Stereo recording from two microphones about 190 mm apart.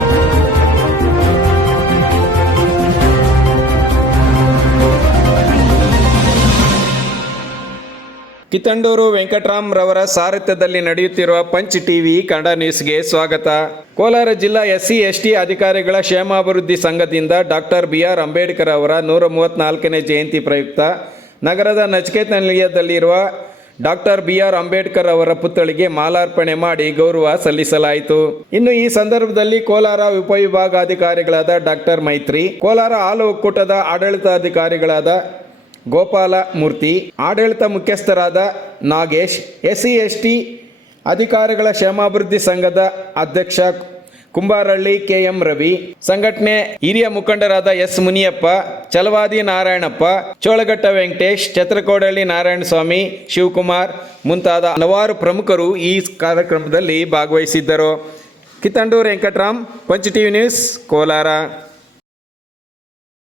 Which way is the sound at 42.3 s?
15° right (ahead or behind).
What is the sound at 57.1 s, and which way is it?
A man's voice, centre (ahead or behind).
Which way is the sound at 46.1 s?
10° left (ahead or behind).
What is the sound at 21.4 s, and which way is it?
A man's voice, 10° right (ahead or behind).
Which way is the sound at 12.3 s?
Centre (ahead or behind).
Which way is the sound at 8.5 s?
30° right (ahead or behind).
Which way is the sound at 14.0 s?
5° right (ahead or behind).